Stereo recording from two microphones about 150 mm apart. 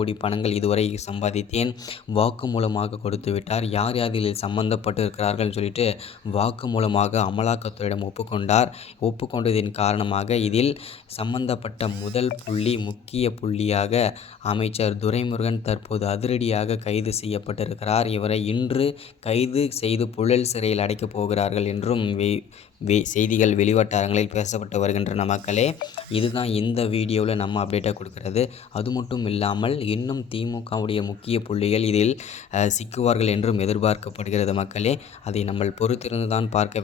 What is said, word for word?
கோடி பணங்கள் இதுவரை சம்பாதித்தேன், வாக்கு மூலமாக கொடுத்து விட்டார். யார் யார் இதில் சம்பந்தப்பட்டு இருக்கிறார்கள் சொல்லிட்டு வாக்கு மூலமாக அமலாக்கத்துறையிடம் ஒப்புக்கொண்டார். ஒப்புக்கொண்டதின் காரணமாக இதில் சம்பந்தப்பட்ட முதல் புள்ளி முக்கிய புள்ளியாக அமைச்சர் துரைமுருகன் தற்போது அதிரடியாக கைது செய்யப்பட்டிருக்கிறார். இவரை இன்று கைது செய்து புழல் சிறையில் அடைக்கப் போகிறார்கள் என்றும் வெ செய்திகள் வெளிவட்டாரங்களில் பேசப்பட்டு வருகின்றன. மக்களே, இதுதான் இந்த வீடியோவில் நம்ம அப்டேட்டாக கொடுக்கிறது. அது மட்டும் இல்லாமல் இன்னும் திமுகவுடைய முக்கிய புள்ளிகள் இதில் சிக்குவார்கள் என்றும் எதிர்பார்க்கப்படுகிறது. மக்களே, அதை நம்ம பொறுத்திருந்து தான் பார்க்க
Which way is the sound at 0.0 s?
40° left (ahead or behind).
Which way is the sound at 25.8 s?
35° left (ahead or behind).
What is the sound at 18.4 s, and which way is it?
Speech, 35° left (ahead or behind).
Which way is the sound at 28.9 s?
30° left (ahead or behind).